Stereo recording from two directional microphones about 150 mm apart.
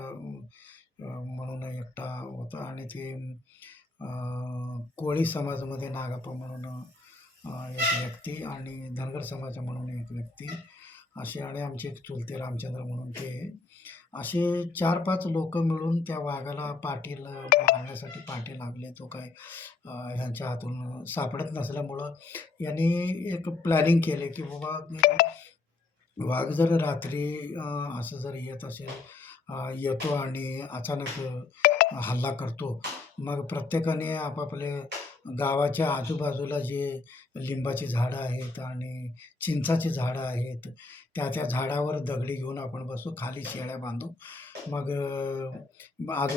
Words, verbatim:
म्हणून एकटा होता आणि ते कोळी समाजामध्ये नागप्पा म्हणून एक व्यक्ती आणि धनगर समाज म्हणून एक व्यक्ती असे आणि आमचे एक चुलते रामचंद्र म्हणून ते असे चार पाच लोक मिळून त्या वाघाला पाठी मारण्यासाठी पाठी लागले. तो काय ह्यांच्या हातून सापडत नसल्यामुळं यांनी एक प्लॅनिंग केले की बाबा वाघ जर रात्री असं जर येत असेल येतो आणि अचानक हल्ला करतो, मग प्रत्येकाने आपापले गावाच्या आजूबाजूला जे लिंबाची झाडं आहेत आणि चिंचाची झाडं आहेत त्या त्या झाडावर दगडी घेऊन आपण बसू, खाली शेळ्या बांधू, मग आजू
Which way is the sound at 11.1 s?
15° left (ahead or behind).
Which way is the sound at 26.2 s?
10° left (ahead or behind).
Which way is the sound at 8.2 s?
10° left (ahead or behind).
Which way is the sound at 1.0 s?
15° left (ahead or behind).